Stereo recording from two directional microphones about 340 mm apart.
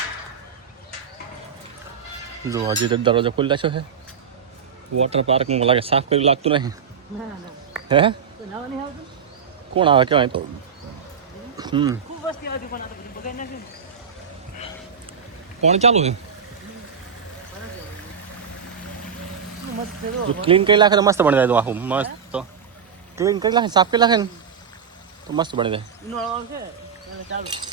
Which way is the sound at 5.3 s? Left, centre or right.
Centre.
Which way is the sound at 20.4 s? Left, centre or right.
Centre.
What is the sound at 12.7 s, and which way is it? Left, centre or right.
Speech, left.